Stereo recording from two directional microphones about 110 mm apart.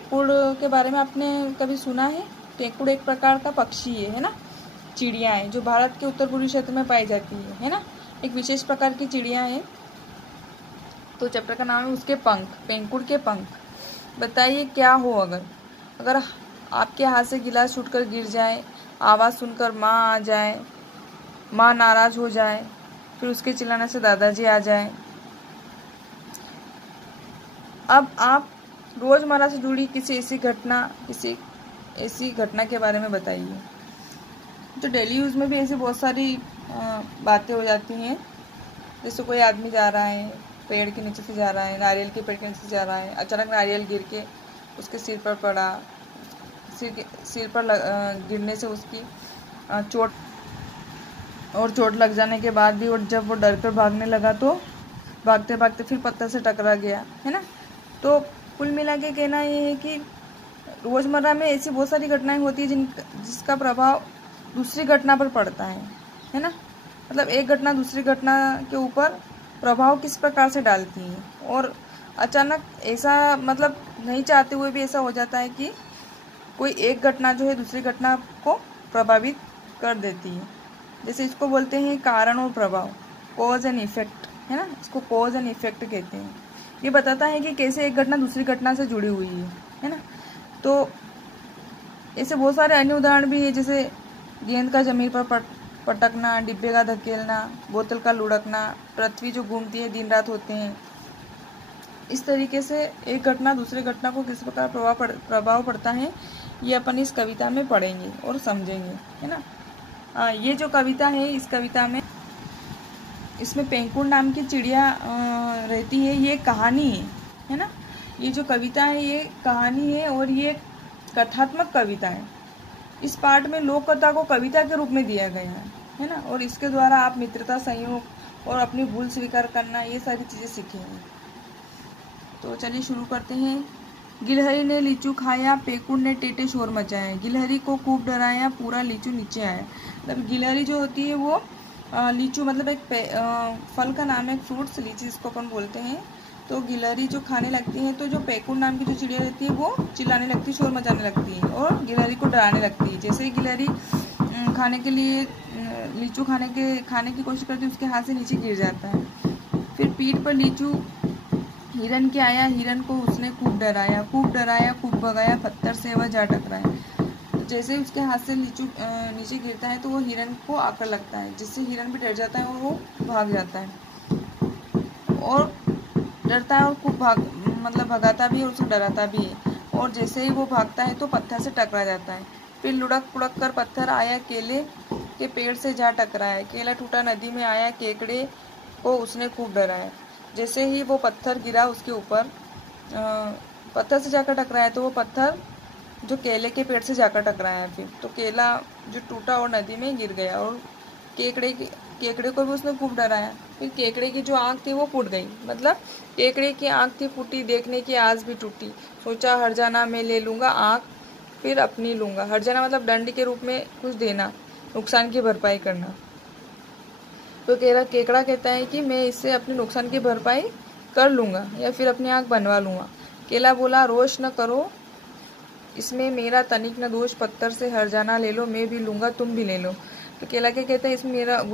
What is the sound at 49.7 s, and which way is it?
Speech, 25° left (ahead or behind).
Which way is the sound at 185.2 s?
40° left (ahead or behind).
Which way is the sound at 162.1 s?
30° left (ahead or behind).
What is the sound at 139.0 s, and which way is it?
Speech, 30° left (ahead or behind).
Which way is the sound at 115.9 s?
30° left (ahead or behind).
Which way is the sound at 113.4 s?
30° left (ahead or behind).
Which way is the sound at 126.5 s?
25° left (ahead or behind).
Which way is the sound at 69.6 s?
30° left (ahead or behind).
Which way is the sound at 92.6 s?
25° left (ahead or behind).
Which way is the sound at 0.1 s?
40° left (ahead or behind).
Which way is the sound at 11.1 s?
35° left (ahead or behind).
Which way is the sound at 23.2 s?
25° left (ahead or behind).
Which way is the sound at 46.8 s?
35° left (ahead or behind).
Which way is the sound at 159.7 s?
30° left (ahead or behind).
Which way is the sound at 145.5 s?
30° left (ahead or behind).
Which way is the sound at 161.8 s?
30° left (ahead or behind).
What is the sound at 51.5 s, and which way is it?
Speech, 30° left (ahead or behind).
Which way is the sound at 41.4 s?
35° left (ahead or behind).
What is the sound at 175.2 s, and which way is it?
A woman's voice, 35° left (ahead or behind).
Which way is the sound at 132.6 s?
30° left (ahead or behind).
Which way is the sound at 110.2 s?
20° left (ahead or behind).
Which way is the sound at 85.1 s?
25° left (ahead or behind).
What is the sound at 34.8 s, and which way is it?
Speech, 35° left (ahead or behind).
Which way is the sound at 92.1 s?
25° left (ahead or behind).